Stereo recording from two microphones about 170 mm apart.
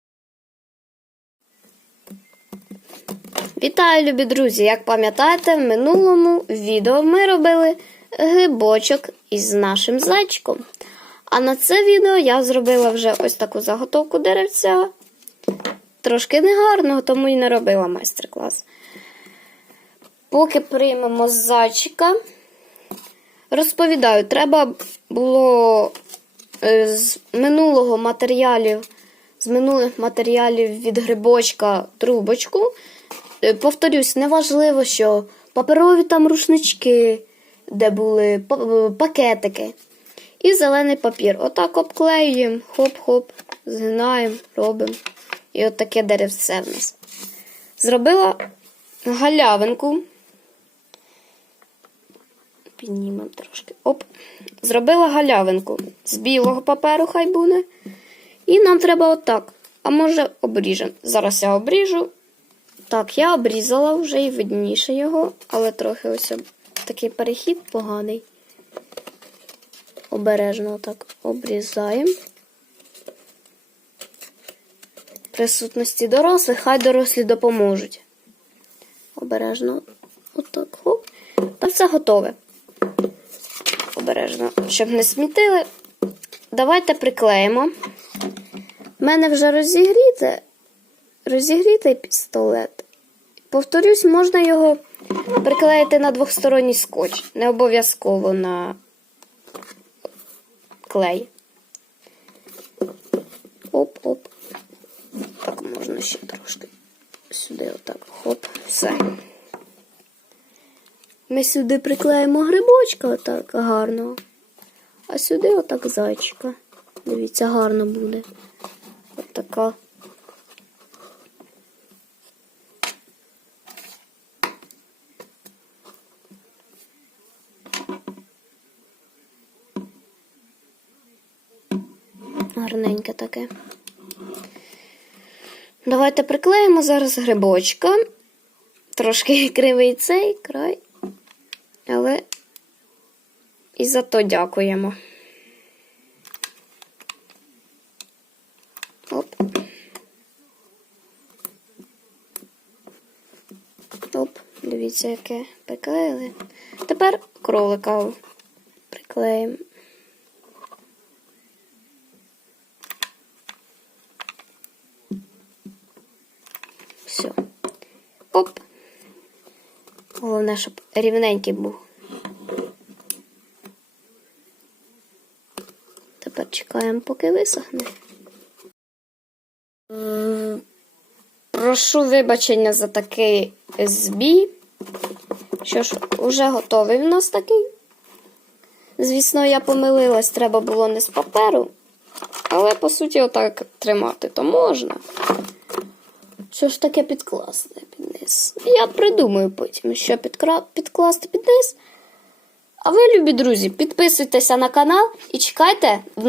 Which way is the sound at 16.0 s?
Centre (ahead or behind).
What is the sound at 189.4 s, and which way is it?
Speech, 20° left (ahead or behind).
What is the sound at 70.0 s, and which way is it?
Speech, centre (ahead or behind).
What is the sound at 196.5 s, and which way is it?
Speech, 30° right (ahead or behind).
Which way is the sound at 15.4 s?
Centre (ahead or behind).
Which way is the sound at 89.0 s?
20° left (ahead or behind).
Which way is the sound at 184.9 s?
Centre (ahead or behind).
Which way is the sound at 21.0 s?
50° left (ahead or behind).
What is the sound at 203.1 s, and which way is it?
Speech, centre (ahead or behind).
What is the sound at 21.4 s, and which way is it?
Speech, 30° left (ahead or behind).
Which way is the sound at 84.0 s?
10° right (ahead or behind).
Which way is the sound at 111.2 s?
5° left (ahead or behind).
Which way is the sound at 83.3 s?
10° left (ahead or behind).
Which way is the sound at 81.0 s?
5° right (ahead or behind).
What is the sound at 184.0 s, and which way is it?
Speech, 5° left (ahead or behind).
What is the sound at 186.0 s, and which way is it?
Speech, 15° left (ahead or behind).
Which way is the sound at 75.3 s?
Centre (ahead or behind).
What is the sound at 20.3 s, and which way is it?
A woman's voice, 70° left (ahead or behind).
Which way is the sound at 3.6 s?
Centre (ahead or behind).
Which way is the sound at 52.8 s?
10° left (ahead or behind).